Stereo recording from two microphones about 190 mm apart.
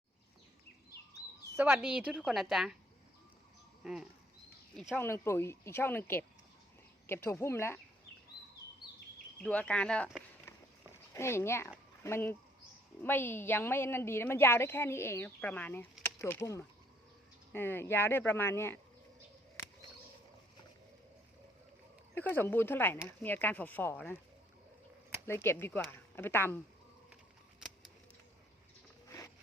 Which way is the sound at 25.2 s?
15° left (ahead or behind).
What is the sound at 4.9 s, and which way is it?
A woman's voice, 15° left (ahead or behind).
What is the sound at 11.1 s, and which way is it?
A woman's voice, 15° left (ahead or behind).